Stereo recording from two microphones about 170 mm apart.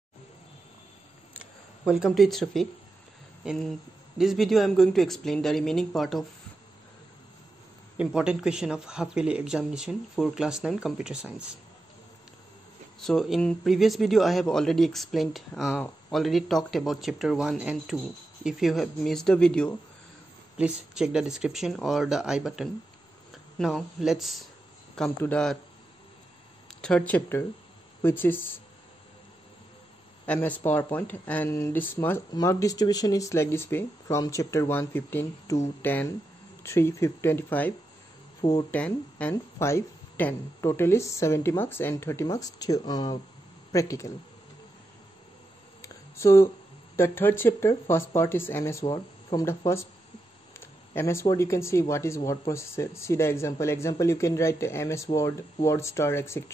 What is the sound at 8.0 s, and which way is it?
Speech, 5° right (ahead or behind).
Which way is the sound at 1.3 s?
5° right (ahead or behind).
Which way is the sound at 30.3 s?
10° left (ahead or behind).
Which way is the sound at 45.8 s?
15° left (ahead or behind).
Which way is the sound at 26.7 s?
5° left (ahead or behind).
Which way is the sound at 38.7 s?
10° left (ahead or behind).